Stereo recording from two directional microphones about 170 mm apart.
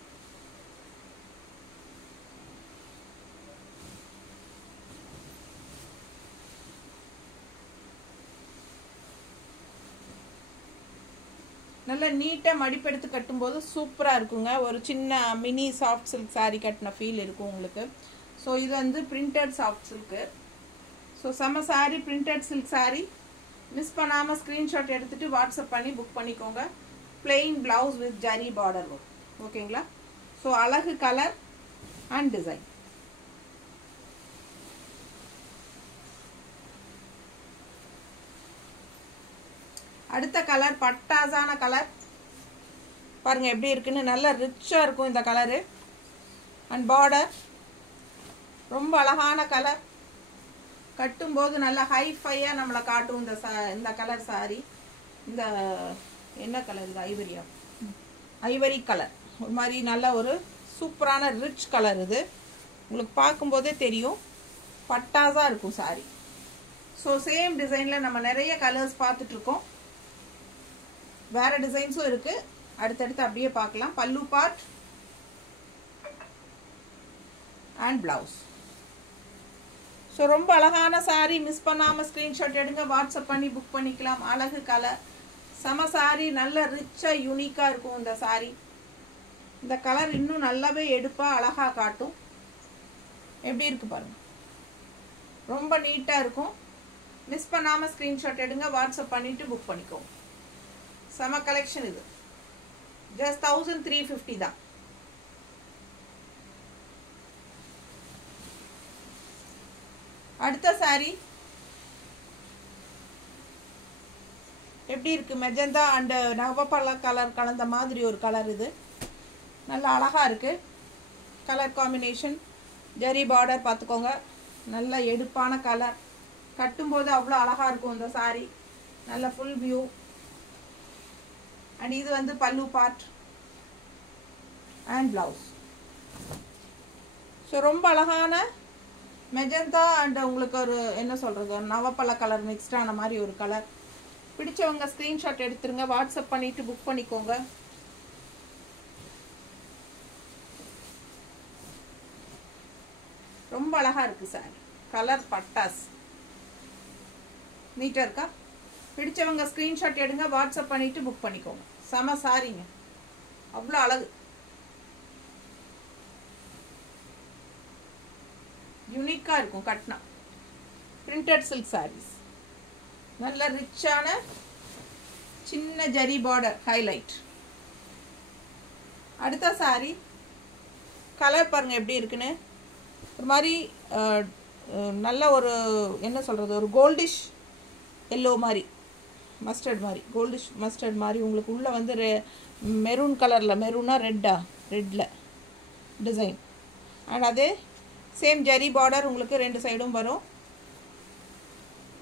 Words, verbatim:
நல்ல நீட்டா மடிப்பெடுத்து கட்டும்போது சூப்பரா இருக்குங்க. ஒரு சின்ன மினி சாஃப்ட் சில்க் saree கட்டின ஃபீல் இருக்கும் உங்களுக்கு. சோ இது வந்து printed soft silk. சோ சம saree printed silk saree miss பண்ணாம ஸ்கிரீன்ஷாட் எடுத்துட்டு வாட்ஸ்அப் பண்ணி புக் பண்ணிக்கோங்க. plain blouse with jari border work. ஓகேங்களா? சோ அழகு கலர் and design. அடுத்த கலர் பட்டாசான கலர் பாருங்க எப்படி இருக்குன்னு. நல்ல ரிச்சா இருக்கும் இந்த கலர். and border ரொம்ப அழகான கலர். கட்டும்போது நல்ல ஹை ஃபையா நம்மள காட்டும் இந்த இந்த கலர் saree. இந்த என்ன கலர் இது? ஐவரியா? Ivory colour. ஒரு மாதிரி நல்ல ஒரு சூப்பரான ரிச் கலர் இது. உங்களுக்கு பாக்கும்போதே தெரியும் பட்டாசா இருக்கும் saree. சோ சேம் டிசைன்ல நம்ம நிறைய கலர்ஸ் பார்த்துட்டு இருக்கோம். வேற டிசைன்ஸும் இருக்கு. அடுத்தடுத்து அப்படியே பார்க்கலாம். பல்லு பார்ட் and blouse. சோ ரொம்ப அழகான saree மிஸ் பண்ணாம ஸ்கிரீன்ஷாட் எடுங்க. வாட்ஸ்அப் பண்ணி புக் பண்ணிக்கலாம். அழகு கலர் சம saree நல்ல ரிச்சா யூனிக்கா இருக்கும் இந்த saree. இந்த கலர் இன்னும் நல்லாவே எடுப்பா அழகா காட்டும். எப்படி இருக்கு பாருங்க. ரொம்ப நீட்டா இருக்கும். மிஸ் பண்ணாம ஸ்கிரீன்ஷாட் எடுங்க. வாட்ஸ்அப் பண்ணிட்டு புக் பண்ணிக்கோங்க. சம கலெக்ஷன் இது. just one thousand three hundred fifty தான். அடுத்த saree எப்படி இருக்கு? மெஜந்தா and நவப்பழ கலர் கலந்த மாதிரி ஒரு கலர் இது. நல்ல அழகா இருக்கு. கலர் காம்பினேஷன் ஜரி பார்டர் பாத்துக்கோங்க. நல்ல எடுப்பான கலர். கட்டும்போது அவ்வளவு அழகா இருக்கும் இந்த saree. நல்ல full view. and இது வந்து பல்லு பார்ட் and blouse. சோ ரொம்ப அழகான மெஜந்தா and உங்களுக்கு ஒரு என்ன சொல்றது நவப்பழ கலர் மிக்ஸ்ட் ஆன மாதிரி ஒரு கலர். பிடிச்சவங்க ஸ்கிரீன்ஷாட் எடுத்துருங்க. வாட்ஸ்அப் பண்ணிட்டு புக் பண்ணிக்கோங்க. ரொம்ப அழகா இருக்கு சார். கலர் பட்டாஸ் நீட்டா இருக்கா? பிடிச்சவங்க ஸ்கிரீன்ஷாட் எடுங்க. வாட்ஸ்அப் பண்ணிட்டு புக் பண்ணிக்கோங்க. சம சாரிங்க. அவ்வளோ அழகு. யூனிக்கா இருக்கும் கட்னா. printed silk sarees. நல்ல ரிச்சான சின்ன ஜரி border highlight. அடுத்த saree கலர் பாருங்க எப்படி இருக்குன்னு. ஒரு மாதிரி நல்ல ஒரு என்ன சொல்றது ஒரு கோல்டிஷ் yellow மாதிரி மஸ்டர்ட் மாதிரி கோல்டிஷ் மஸ்டர்ட் மாதிரி. உங்களுக்கு உள்ள வந்து மெரூன் கலர்ல மெரூனா ரெட்டா ரெட்ல டிசைன். and அதே சேம் ஜரி border உங்களுக்கு ரெண்டு சைடும் வரும்.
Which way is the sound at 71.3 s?
25° left (ahead or behind).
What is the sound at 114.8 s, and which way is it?
Speech, 30° left (ahead or behind).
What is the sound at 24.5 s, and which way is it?
A woman's voice, 20° left (ahead or behind).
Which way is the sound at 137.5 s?
35° left (ahead or behind).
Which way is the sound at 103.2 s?
15° left (ahead or behind).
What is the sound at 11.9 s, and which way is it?
A woman's voice, 20° left (ahead or behind).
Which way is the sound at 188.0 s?
30° left (ahead or behind).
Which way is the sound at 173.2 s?
25° left (ahead or behind).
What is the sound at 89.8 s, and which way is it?
A woman's voice, 15° left (ahead or behind).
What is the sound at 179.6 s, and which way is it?
A woman's voice, 15° left (ahead or behind).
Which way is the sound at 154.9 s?
20° left (ahead or behind).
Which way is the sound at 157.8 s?
20° left (ahead or behind).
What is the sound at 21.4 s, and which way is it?
Speech, 15° left (ahead or behind).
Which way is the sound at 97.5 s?
15° left (ahead or behind).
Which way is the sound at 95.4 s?
25° left (ahead or behind).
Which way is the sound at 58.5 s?
25° left (ahead or behind).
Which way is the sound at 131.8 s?
15° left (ahead or behind).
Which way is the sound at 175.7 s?
25° left (ahead or behind).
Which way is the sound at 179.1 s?
15° left (ahead or behind).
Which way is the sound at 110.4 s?
25° left (ahead or behind).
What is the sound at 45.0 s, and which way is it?
A woman's voice, 30° left (ahead or behind).